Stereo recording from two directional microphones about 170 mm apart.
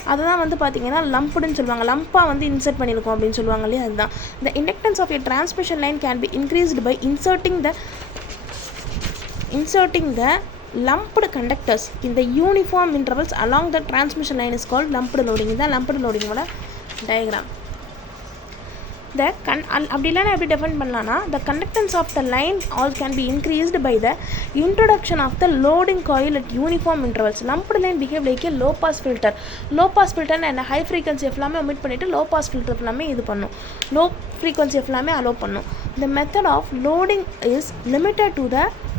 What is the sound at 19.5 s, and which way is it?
A woman's voice, 10° left (ahead or behind).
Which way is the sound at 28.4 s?
5° right (ahead or behind).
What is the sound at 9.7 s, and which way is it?
A woman's voice, 25° left (ahead or behind).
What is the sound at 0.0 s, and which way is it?
A woman's voice, 25° left (ahead or behind).